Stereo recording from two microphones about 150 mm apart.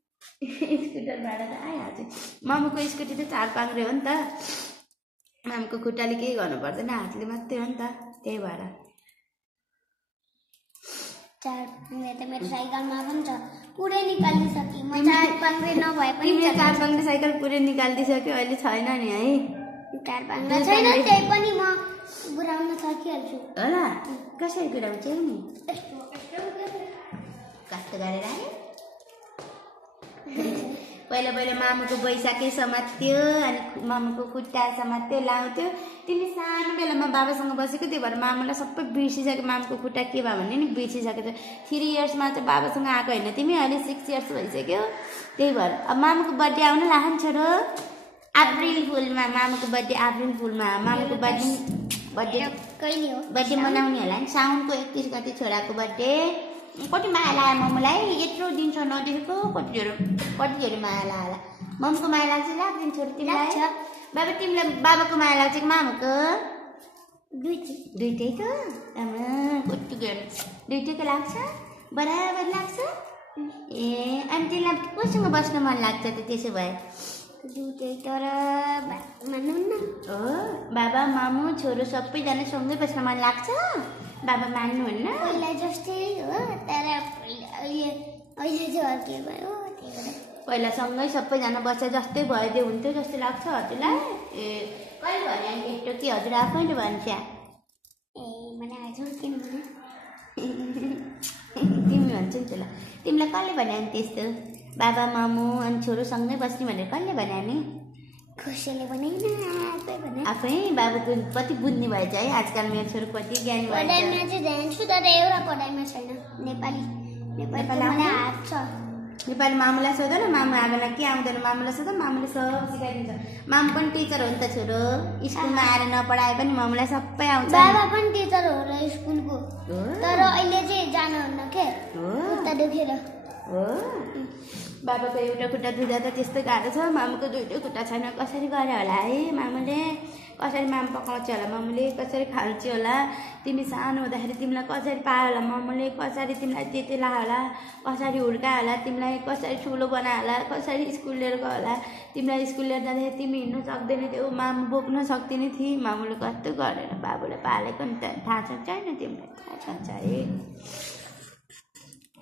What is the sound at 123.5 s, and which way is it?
A woman's voice, 20° left (ahead or behind).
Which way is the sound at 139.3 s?
5° left (ahead or behind).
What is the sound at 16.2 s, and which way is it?
A woman's voice, 10° left (ahead or behind).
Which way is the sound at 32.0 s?
35° left (ahead or behind).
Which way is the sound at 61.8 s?
15° left (ahead or behind).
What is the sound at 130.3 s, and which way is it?
A child's voice, 30° right (ahead or behind).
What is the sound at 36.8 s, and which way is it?
A woman's voice, 15° left (ahead or behind).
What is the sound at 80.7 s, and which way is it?
A woman's voice, 10° left (ahead or behind).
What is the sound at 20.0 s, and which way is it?
A woman's voice, 15° right (ahead or behind).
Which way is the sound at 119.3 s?
20° left (ahead or behind).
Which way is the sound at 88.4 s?
20° right (ahead or behind).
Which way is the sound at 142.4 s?
10° left (ahead or behind).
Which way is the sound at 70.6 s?
10° left (ahead or behind).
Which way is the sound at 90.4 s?
15° left (ahead or behind).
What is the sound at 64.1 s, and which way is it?
A woman's voice, 15° left (ahead or behind).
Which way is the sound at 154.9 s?
15° left (ahead or behind).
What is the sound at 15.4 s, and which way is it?
A woman's voice, 5° right (ahead or behind).